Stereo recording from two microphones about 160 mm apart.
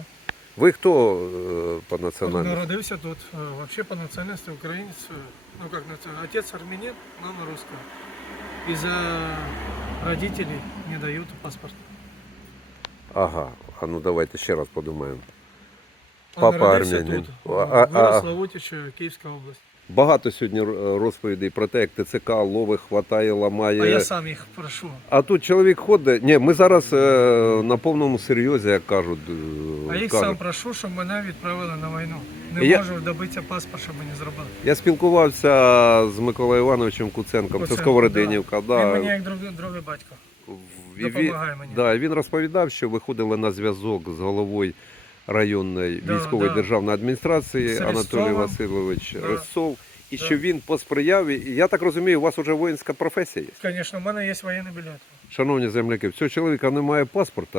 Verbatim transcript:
Ви хто по національності? Народився тут. Вообще по національності українець. Ну как национальность. Отец армянин, мама русская. Из-за родителей не дают паспорт. Ага, а ну давайте ще раз подумаємо. Папа армянин. Вирос Славутич, Київська область. Багато сьогодні розповідей про те, як ТЦК ловить, хватає, ламає. А я сам їх прошу. А тут чоловік ходить. Ні, ми зараз е, на повному серйозі, як кажуть. А їх кажуть. Сам прошу, щоб мене відправили на війну. Не я... можу добитися паспорт, щоб мені зробили. Я спілкувався з Миколаєм Івановичем Куценком, Куценко, це Сковородинівка. Да. Він мені як другий, другий батько. Допомагає мені. Да, він розповідав, що виходили на зв'язок з головою районної да, військової да. державної адміністрації Анатолій Васильович да. Рисов, і да. що він посприяв. І я так розумію, у вас вже воїнська професія є? Звісно, у мене є воєнний білет. Шановні земляки, в цього чоловіка немає паспорта,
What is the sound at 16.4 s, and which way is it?
Speech, 20° left (ahead or behind).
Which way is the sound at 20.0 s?
25° left (ahead or behind).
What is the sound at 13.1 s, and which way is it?
Speech, 15° left (ahead or behind).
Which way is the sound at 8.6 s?
25° left (ahead or behind).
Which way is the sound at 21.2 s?
10° left (ahead or behind).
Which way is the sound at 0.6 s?
15° left (ahead or behind).